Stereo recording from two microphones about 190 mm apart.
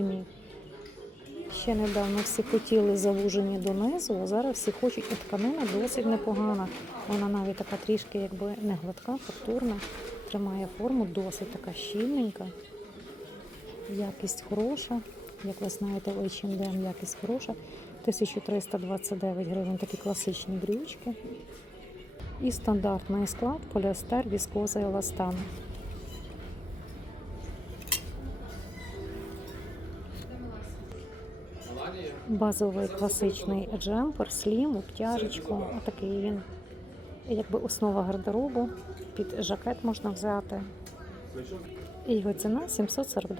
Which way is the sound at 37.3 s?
5° left (ahead or behind).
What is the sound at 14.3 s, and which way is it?
A woman's voice, 15° left (ahead or behind).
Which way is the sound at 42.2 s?
10° left (ahead or behind).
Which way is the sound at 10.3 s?
10° left (ahead or behind).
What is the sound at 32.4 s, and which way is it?
Speech, 10° left (ahead or behind).